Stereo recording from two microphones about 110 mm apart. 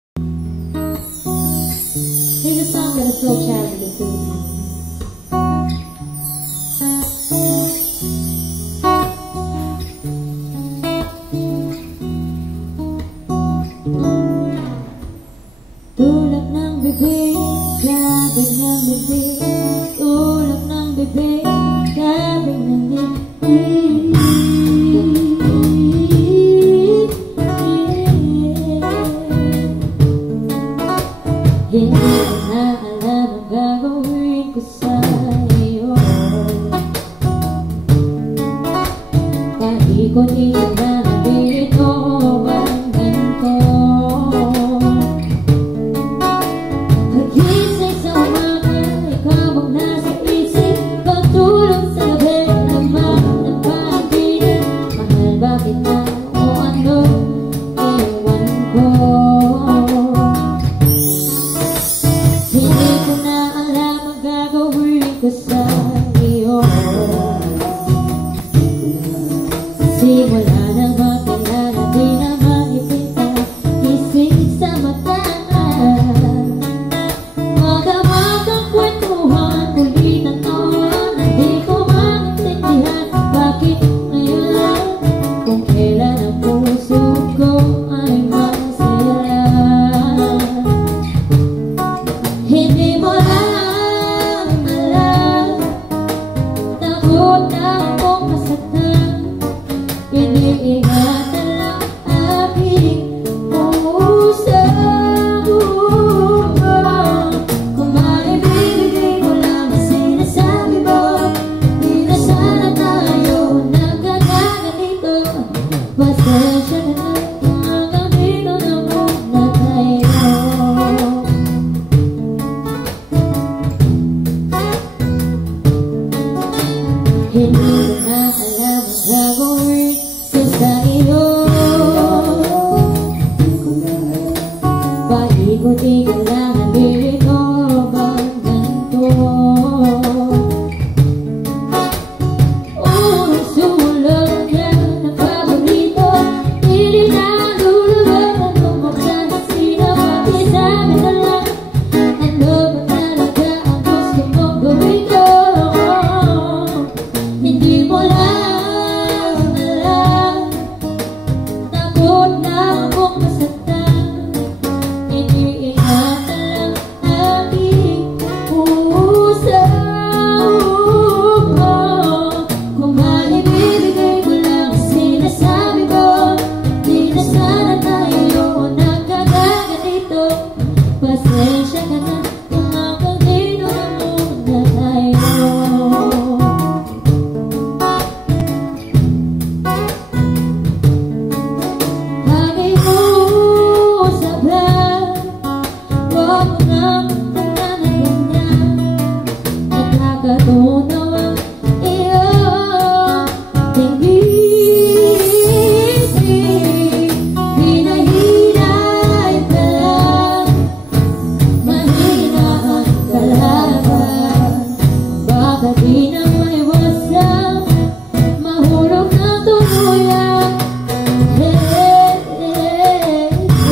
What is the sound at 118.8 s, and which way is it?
Music, centre (ahead or behind).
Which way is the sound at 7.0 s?
Centre (ahead or behind).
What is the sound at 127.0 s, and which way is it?
Music, 5° right (ahead or behind).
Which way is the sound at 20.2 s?
20° left (ahead or behind).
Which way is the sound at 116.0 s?
Centre (ahead or behind).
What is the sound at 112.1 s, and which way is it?
Music, centre (ahead or behind).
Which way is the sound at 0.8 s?
5° right (ahead or behind).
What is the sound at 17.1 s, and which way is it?
Music, centre (ahead or behind).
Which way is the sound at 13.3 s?
20° left (ahead or behind).